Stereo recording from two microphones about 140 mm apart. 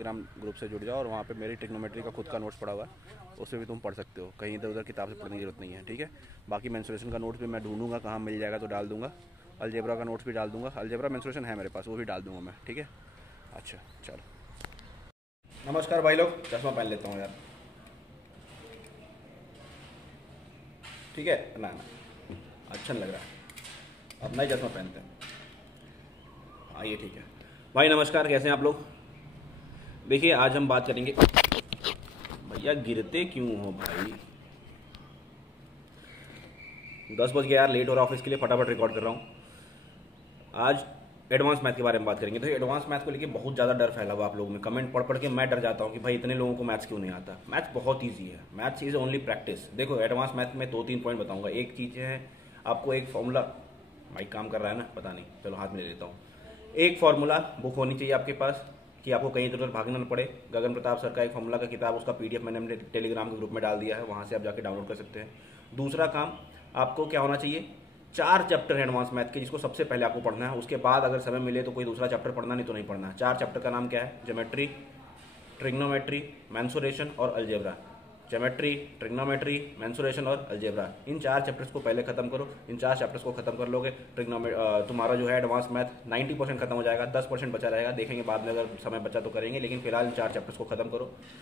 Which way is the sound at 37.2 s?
25° right (ahead or behind).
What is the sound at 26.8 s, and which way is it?
A man's voice, 25° right (ahead or behind).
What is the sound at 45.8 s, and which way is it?
A man's voice, 20° right (ahead or behind).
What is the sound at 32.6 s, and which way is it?
A man's voice, 40° right (ahead or behind).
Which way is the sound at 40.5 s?
25° right (ahead or behind).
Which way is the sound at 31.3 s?
5° left (ahead or behind).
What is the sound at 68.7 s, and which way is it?
A man's voice, 15° right (ahead or behind).